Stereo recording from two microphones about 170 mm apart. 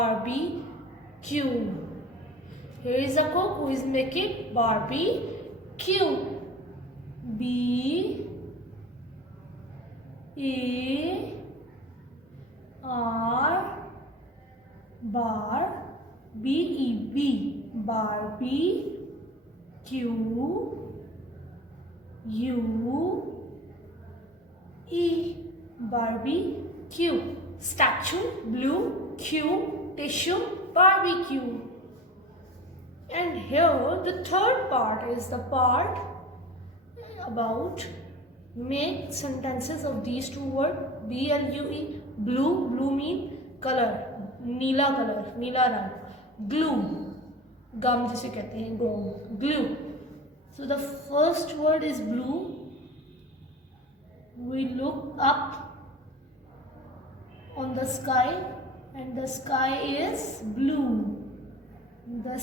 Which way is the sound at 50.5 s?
40° left (ahead or behind).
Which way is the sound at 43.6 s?
40° left (ahead or behind).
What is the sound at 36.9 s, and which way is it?
A woman's voice, 40° left (ahead or behind).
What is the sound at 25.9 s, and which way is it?
A woman's voice, 45° left (ahead or behind).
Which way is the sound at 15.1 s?
40° left (ahead or behind).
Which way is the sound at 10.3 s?
45° left (ahead or behind).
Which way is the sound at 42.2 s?
40° left (ahead or behind).